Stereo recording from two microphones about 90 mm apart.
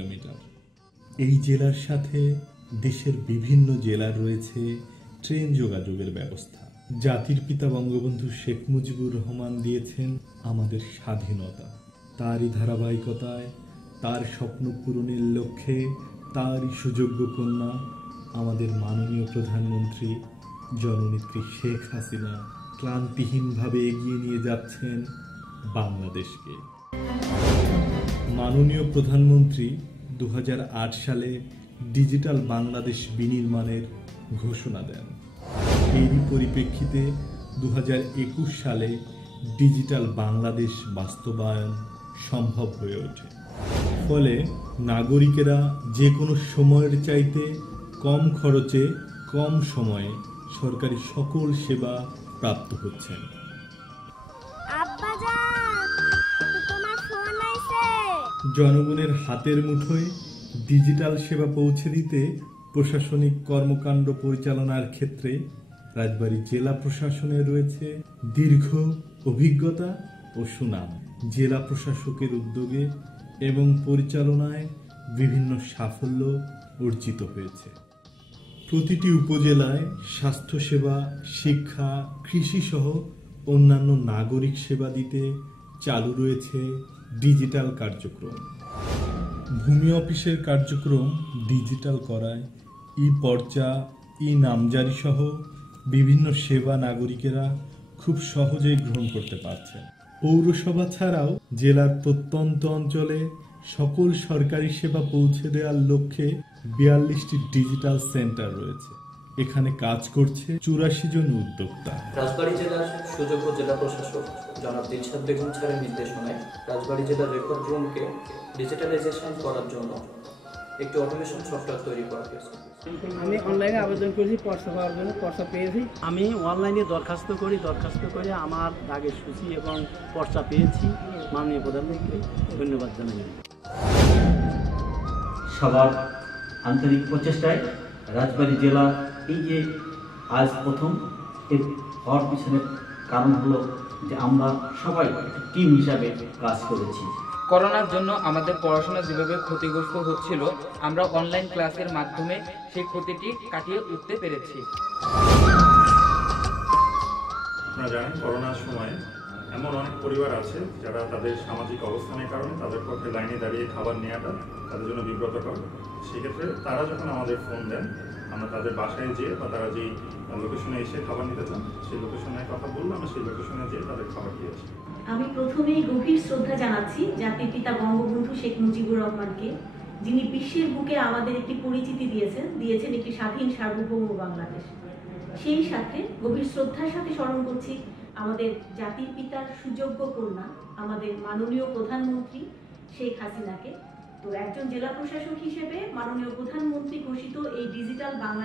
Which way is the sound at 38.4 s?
20° right (ahead or behind).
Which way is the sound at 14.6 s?
Centre (ahead or behind).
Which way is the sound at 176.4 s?
Centre (ahead or behind).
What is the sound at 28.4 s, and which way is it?
Speech, 20° right (ahead or behind).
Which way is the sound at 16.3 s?
30° right (ahead or behind).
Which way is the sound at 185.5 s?
Centre (ahead or behind).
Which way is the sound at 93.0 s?
25° right (ahead or behind).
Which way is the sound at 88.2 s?
Centre (ahead or behind).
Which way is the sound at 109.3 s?
20° right (ahead or behind).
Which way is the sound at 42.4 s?
Centre (ahead or behind).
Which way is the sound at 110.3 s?
20° right (ahead or behind).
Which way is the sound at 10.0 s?
Centre (ahead or behind).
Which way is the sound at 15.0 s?
20° right (ahead or behind).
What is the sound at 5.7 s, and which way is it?
Speech, 50° right (ahead or behind).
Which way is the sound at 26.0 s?
15° right (ahead or behind).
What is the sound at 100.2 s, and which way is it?
Speech, 20° right (ahead or behind).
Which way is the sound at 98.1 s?
90° right.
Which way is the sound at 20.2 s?
Centre (ahead or behind).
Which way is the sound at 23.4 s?
Centre (ahead or behind).